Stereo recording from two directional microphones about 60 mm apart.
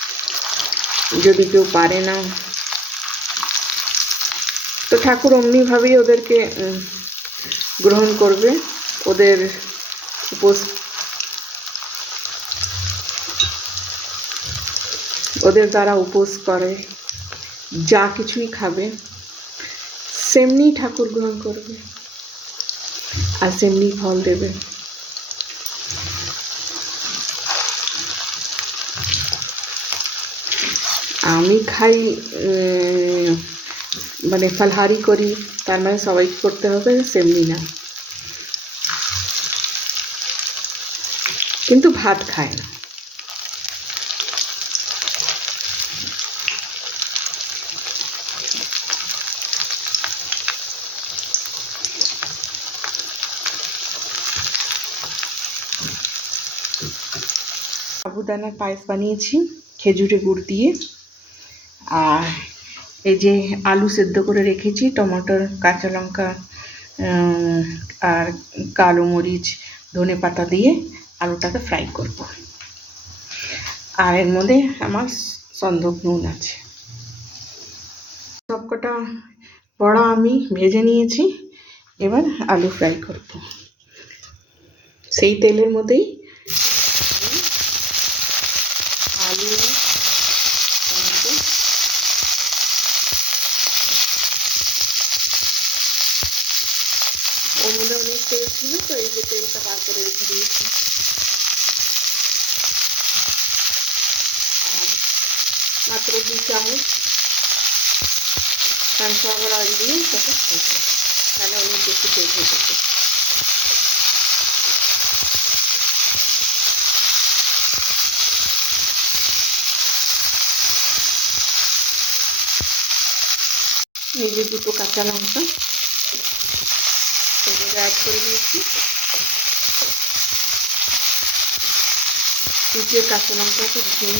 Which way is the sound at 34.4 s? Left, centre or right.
Right.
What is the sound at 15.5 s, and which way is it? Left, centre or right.
Speech, right.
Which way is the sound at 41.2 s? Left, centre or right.
Right.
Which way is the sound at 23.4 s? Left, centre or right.
Right.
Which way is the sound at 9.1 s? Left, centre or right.
Right.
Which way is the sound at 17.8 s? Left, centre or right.
Right.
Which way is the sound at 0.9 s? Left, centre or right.
Centre.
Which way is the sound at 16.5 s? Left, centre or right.
Right.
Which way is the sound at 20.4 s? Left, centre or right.
Right.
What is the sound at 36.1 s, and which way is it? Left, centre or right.
Speech, right.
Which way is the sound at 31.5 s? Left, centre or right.
Right.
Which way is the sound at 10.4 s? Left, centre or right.
Right.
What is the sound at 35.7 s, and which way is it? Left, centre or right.
Frying, right.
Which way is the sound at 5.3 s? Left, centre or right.
Right.